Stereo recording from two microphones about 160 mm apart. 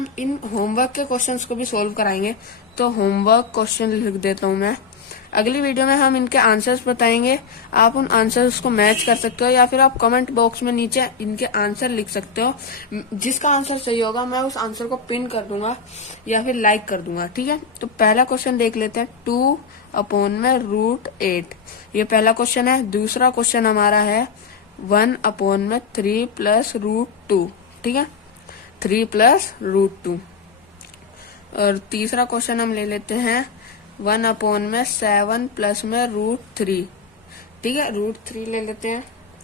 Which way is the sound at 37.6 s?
60° left (ahead or behind).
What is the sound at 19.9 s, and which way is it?
Speech, 65° left (ahead or behind).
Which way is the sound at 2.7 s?
90° left.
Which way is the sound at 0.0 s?
50° left (ahead or behind).